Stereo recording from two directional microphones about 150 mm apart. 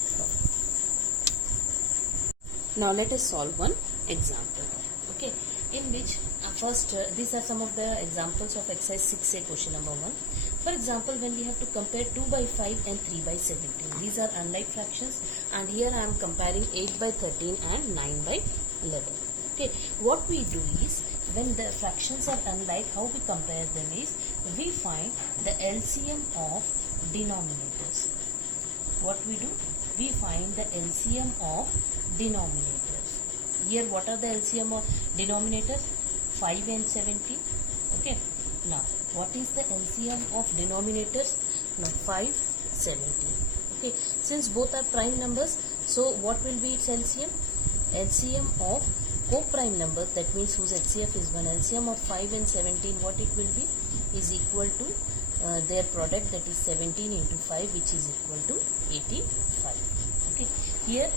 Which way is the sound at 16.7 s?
30° right (ahead or behind).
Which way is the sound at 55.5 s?
30° right (ahead or behind).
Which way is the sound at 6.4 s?
45° right (ahead or behind).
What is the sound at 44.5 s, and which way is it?
Speech, 25° right (ahead or behind).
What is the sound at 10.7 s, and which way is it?
Speech, 50° right (ahead or behind).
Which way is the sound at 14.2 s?
55° right (ahead or behind).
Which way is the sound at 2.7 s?
25° right (ahead or behind).